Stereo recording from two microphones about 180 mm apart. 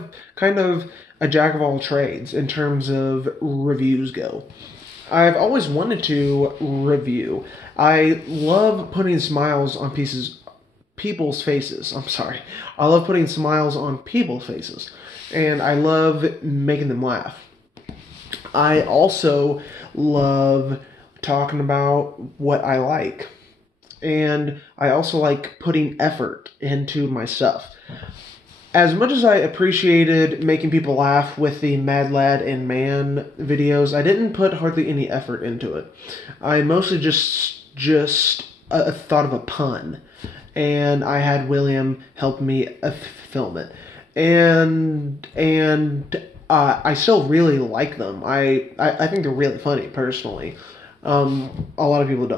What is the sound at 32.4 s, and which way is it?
Speech, 10° right (ahead or behind).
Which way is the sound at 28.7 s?
15° right (ahead or behind).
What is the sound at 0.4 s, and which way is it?
Speech, 10° right (ahead or behind).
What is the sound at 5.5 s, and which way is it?
Speech, 15° right (ahead or behind).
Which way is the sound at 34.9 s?
15° right (ahead or behind).